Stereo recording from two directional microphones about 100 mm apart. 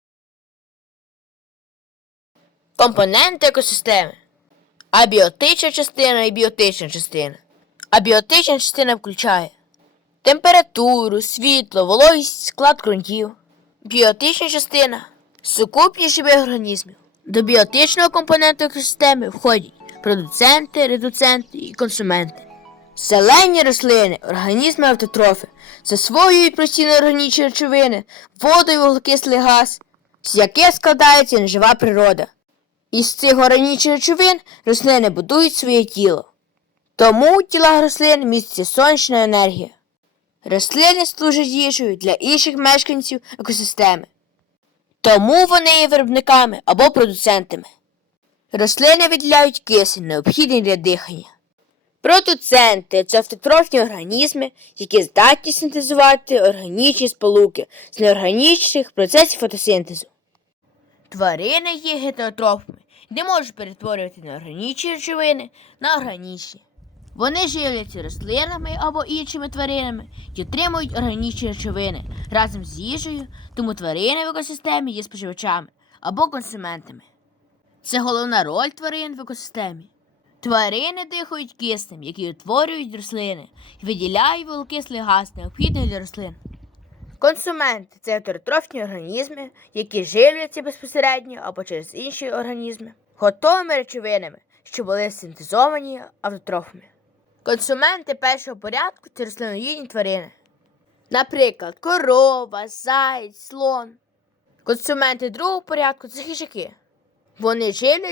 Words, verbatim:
Компоненти екосистеми. Абіотична частина і біотична частина. Абіотична частина включає температуру, світло, вологість, склад ґрунтів. Біотична частина – сукупність живих організмів. До біотичного компоненту екосистеми входять продуценти, редуценти і консументи. Селенні рослини – організми автотрофи, засвоюють прості органічні речовини, воду і вуглекислий газ, з яких складається нежива природа. Із цих органічних речовин рослини будують своє тіло. Тому у тілах рослин міститься сонячна енергія. Рослини служать їжею для інших мешканців екосистеми. Тому вони є виробниками або продуцентами. Рослини виділяють кисень, необхідний для дихання. Продуценти – це автотрофні організми, які здатні синтезувати органічні сполуки з неорганічних процесів фотосинтезу. Тварини є гетеротрофами, де можуть перетворювати неорганічні речовини на органічні. Вони живляться рослинами або іншими тваринами і отримують органічні речовини разом з їжею, тому тварини в екосистемі є споживачами або консументами. Це головна роль тварин в екосистемі. Тварини дихають киснем, який утворюють рослини, і виділяють вуглекислий газ, необхідний для рослин. Консументи – це гетеротрофні організми, які живляться безпосередньо або через інші організми, готовими речовинами, що були синтезовані автотрофами. Консументи першого порядку – це рослиноїдні тварини. Наприклад, корова, заєць, слон. Консументи другого порядку – це хижаки. Вони живляться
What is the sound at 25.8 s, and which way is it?
A woman's voice, 55° left (ahead or behind).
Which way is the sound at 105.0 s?
40° left (ahead or behind).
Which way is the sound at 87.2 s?
35° left (ahead or behind).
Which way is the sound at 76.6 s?
40° left (ahead or behind).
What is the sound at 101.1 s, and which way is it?
Speech, 45° left (ahead or behind).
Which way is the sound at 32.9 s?
40° left (ahead or behind).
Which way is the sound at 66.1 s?
40° left (ahead or behind).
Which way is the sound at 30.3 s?
50° left (ahead or behind).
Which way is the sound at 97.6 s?
35° left (ahead or behind).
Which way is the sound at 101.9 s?
35° left (ahead or behind).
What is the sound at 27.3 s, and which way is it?
A woman's voice, 55° left (ahead or behind).